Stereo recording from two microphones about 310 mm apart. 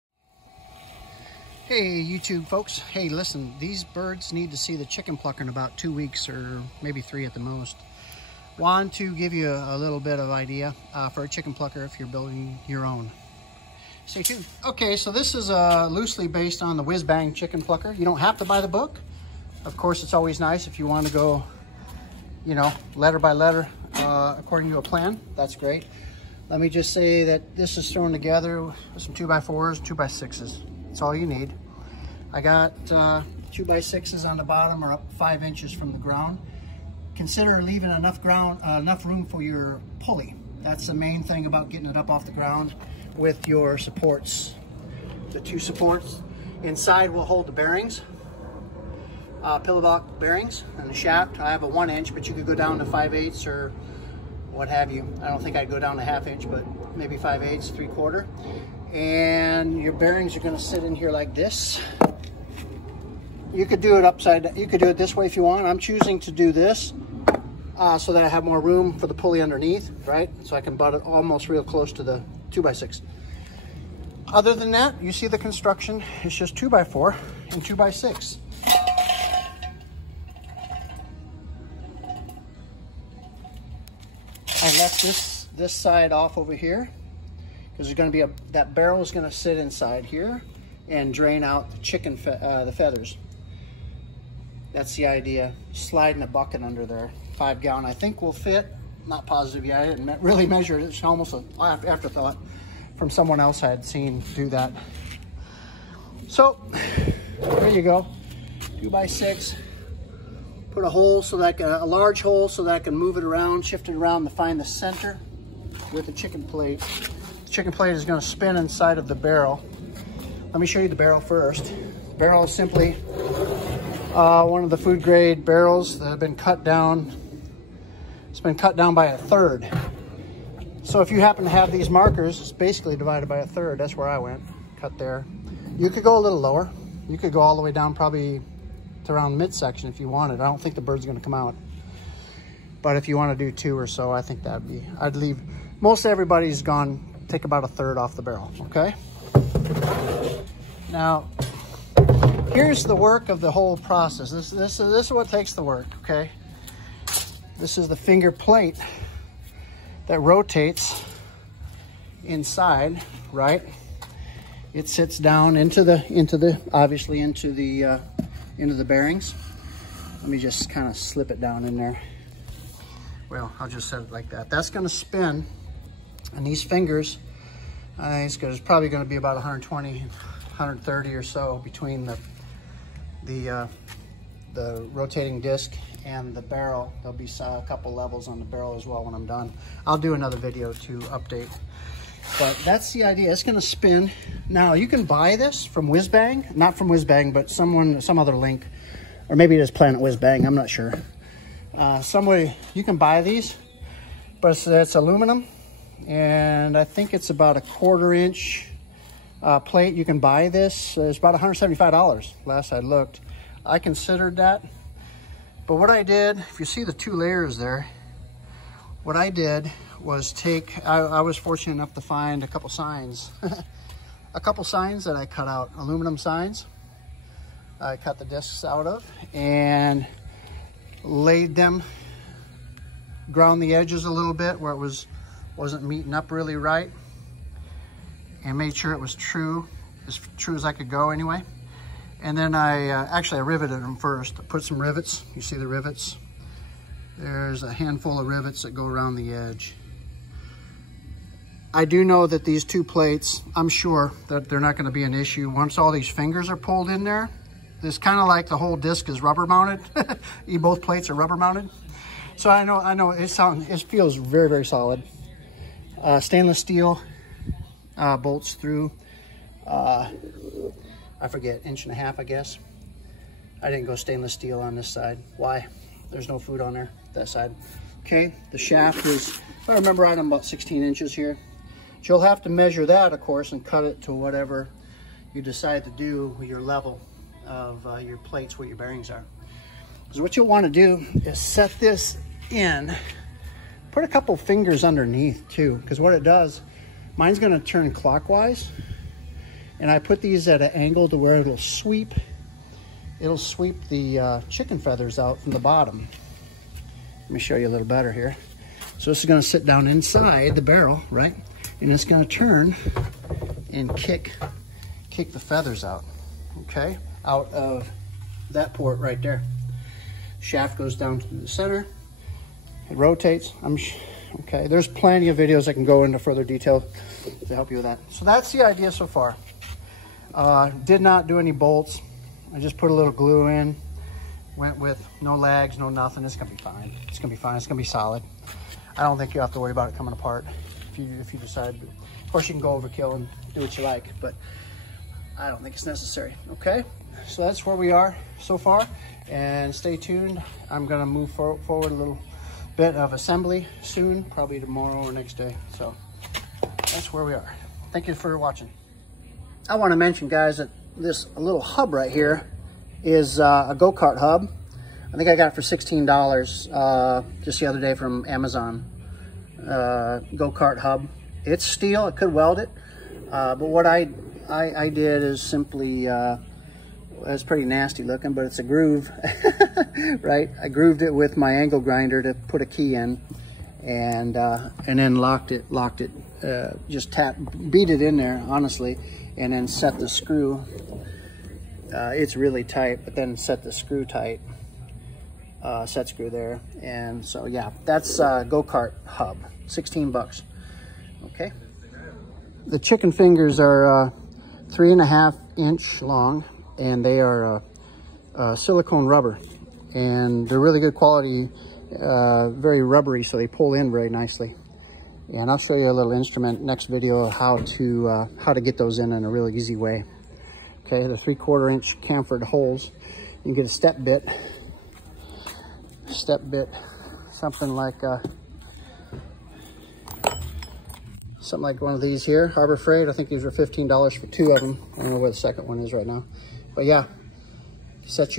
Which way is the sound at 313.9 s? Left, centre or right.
Centre.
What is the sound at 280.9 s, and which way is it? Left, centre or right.
Speech, left.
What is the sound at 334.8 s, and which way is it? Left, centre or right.
Speech, centre.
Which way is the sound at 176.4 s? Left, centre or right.
Centre.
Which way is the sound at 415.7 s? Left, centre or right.
Centre.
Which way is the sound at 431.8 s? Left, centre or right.
Left.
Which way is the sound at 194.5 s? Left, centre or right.
Left.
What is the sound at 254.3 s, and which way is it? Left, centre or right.
Speech, centre.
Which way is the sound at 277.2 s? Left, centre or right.
Left.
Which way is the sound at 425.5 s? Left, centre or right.
Centre.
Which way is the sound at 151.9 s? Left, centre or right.
Centre.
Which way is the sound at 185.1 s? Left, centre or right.
Centre.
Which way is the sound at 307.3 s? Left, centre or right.
Left.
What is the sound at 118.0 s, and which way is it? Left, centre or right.
Speech, centre.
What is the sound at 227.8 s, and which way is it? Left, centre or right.
Speech, centre.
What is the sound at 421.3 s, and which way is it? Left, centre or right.
Speech, centre.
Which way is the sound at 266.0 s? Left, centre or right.
Left.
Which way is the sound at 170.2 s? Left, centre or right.
Left.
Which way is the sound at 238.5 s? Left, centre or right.
Centre.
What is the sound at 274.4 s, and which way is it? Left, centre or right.
Speech, left.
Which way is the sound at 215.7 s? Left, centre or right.
Centre.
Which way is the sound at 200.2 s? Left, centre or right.
Left.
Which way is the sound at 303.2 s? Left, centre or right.
Centre.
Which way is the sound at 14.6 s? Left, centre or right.
Centre.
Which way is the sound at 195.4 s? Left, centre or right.
Centre.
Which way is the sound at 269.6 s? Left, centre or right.
Centre.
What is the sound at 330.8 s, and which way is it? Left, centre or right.
Speech, left.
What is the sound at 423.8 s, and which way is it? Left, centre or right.
Speech, centre.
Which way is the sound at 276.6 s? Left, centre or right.
Centre.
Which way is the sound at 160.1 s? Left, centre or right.
Left.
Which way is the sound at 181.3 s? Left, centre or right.
Centre.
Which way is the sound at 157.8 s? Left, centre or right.
Left.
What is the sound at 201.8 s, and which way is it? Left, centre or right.
Speech, left.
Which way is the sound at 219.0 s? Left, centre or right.
Centre.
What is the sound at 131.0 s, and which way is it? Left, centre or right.
Speech, left.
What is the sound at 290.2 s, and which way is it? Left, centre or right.
Speech, left.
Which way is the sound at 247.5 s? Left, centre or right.
Centre.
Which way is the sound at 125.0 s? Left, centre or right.
Centre.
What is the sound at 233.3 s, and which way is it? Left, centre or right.
Speech, left.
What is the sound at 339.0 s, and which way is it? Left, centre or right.
Speech, centre.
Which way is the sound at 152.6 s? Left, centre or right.
Left.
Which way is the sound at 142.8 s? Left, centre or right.
Centre.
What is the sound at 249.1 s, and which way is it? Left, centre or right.
Speech, right.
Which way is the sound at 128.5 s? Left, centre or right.
Centre.